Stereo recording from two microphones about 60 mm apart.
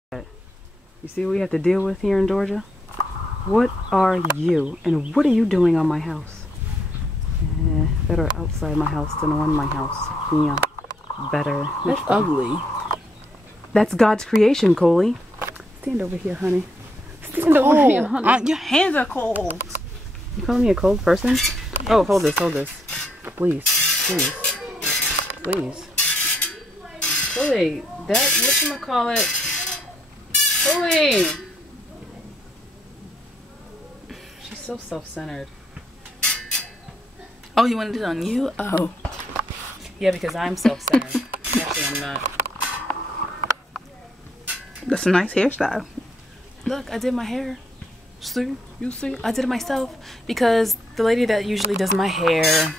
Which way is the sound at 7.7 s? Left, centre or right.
Centre.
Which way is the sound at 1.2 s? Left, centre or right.
Centre.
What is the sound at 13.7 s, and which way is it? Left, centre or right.
Speech, centre.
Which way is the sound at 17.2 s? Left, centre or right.
Right.